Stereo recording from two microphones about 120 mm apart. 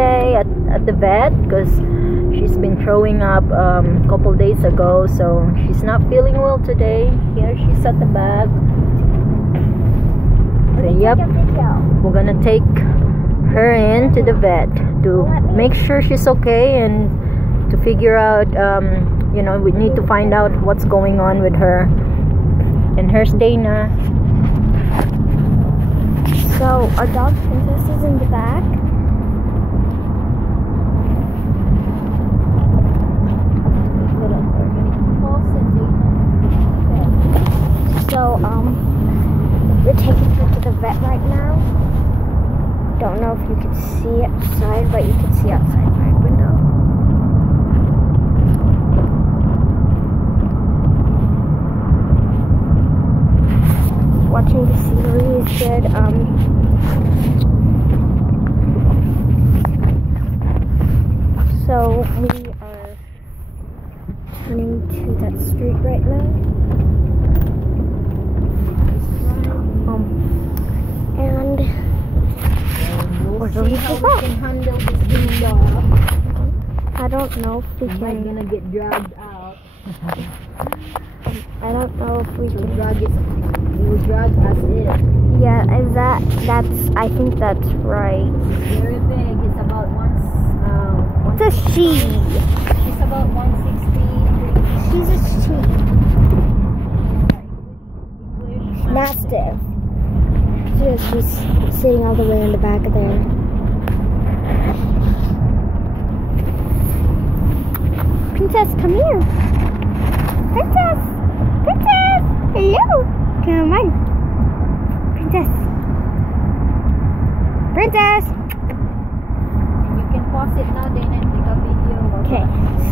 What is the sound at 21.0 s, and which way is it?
Speech, 25° left (ahead or behind).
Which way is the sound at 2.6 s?
5° left (ahead or behind).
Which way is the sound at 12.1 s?
10° left (ahead or behind).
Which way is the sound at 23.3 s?
60° right (ahead or behind).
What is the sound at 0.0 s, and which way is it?
Vehicle, centre (ahead or behind).